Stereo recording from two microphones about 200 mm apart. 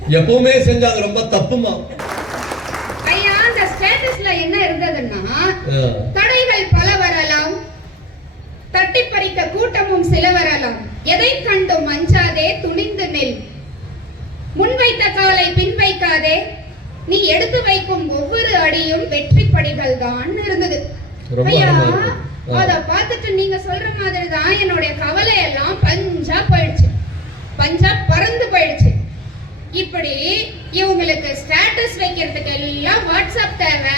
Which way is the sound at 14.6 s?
50° right (ahead or behind).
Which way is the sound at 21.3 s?
50° right (ahead or behind).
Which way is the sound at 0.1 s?
50° right (ahead or behind).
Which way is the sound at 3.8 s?
50° right (ahead or behind).